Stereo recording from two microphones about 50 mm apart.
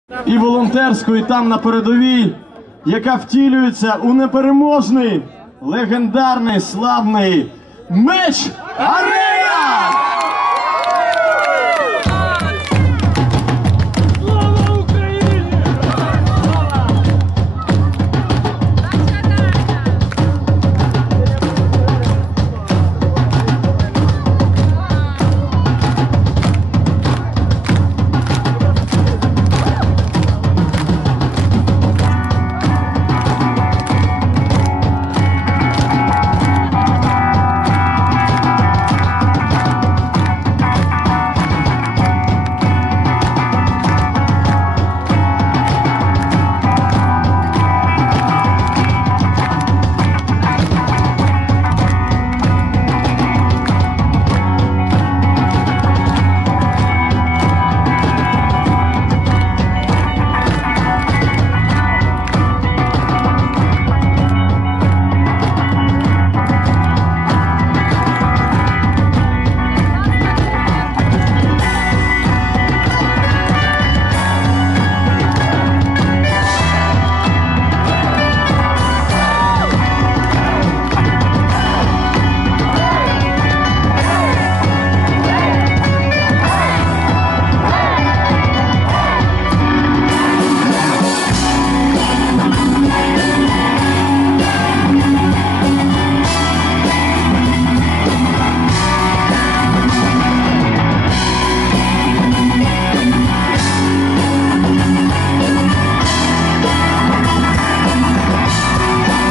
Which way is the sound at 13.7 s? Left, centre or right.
Right.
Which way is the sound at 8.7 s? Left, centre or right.
Right.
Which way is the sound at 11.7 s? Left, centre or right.
Centre.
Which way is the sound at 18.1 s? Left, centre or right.
Left.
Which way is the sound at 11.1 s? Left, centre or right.
Right.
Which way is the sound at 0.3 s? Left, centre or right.
Left.